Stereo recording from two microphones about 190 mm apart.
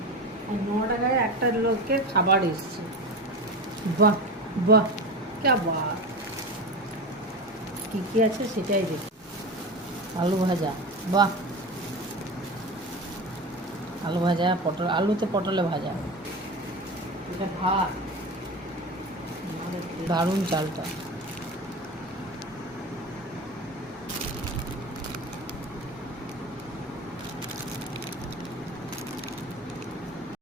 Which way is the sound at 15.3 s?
25° right (ahead or behind).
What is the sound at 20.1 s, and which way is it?
Speech, 20° right (ahead or behind).